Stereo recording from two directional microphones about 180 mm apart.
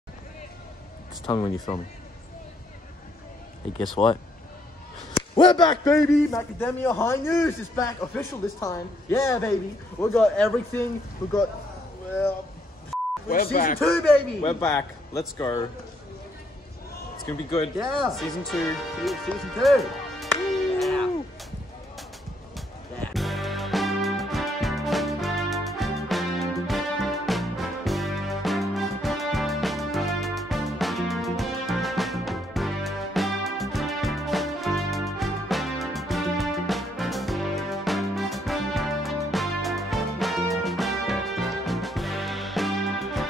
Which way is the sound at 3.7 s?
25° left (ahead or behind).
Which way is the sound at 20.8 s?
Centre (ahead or behind).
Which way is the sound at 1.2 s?
25° left (ahead or behind).